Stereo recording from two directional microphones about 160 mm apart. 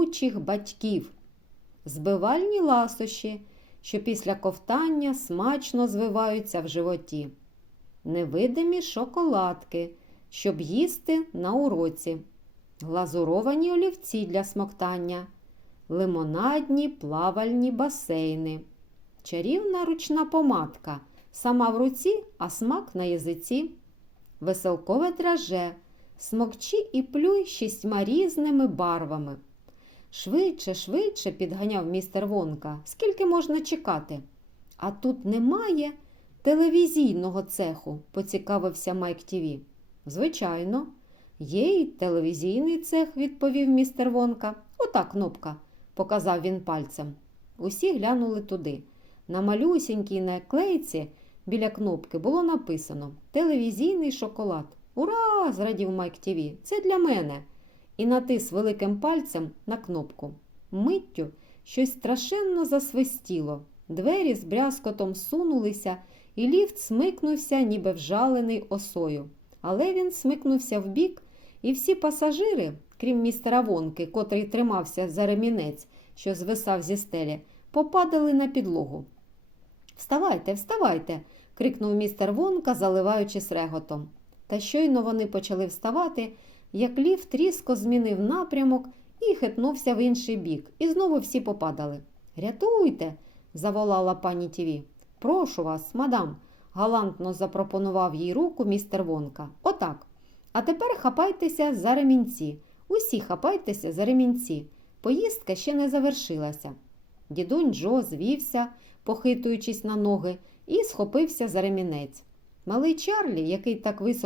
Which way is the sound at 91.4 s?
25° right (ahead or behind).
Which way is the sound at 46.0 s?
25° right (ahead or behind).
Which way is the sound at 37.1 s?
25° right (ahead or behind).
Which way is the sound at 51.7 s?
30° right (ahead or behind).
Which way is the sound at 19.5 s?
25° right (ahead or behind).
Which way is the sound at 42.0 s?
25° right (ahead or behind).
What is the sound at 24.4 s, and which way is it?
A woman's voice, 25° right (ahead or behind).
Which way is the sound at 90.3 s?
40° right (ahead or behind).